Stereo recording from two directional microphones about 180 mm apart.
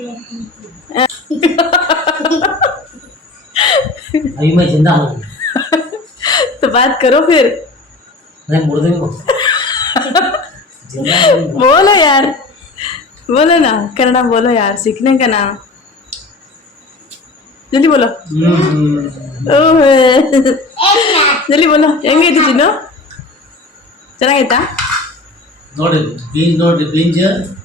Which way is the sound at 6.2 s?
25° left (ahead or behind).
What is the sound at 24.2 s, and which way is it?
A woman's voice, 35° left (ahead or behind).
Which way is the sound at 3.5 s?
30° left (ahead or behind).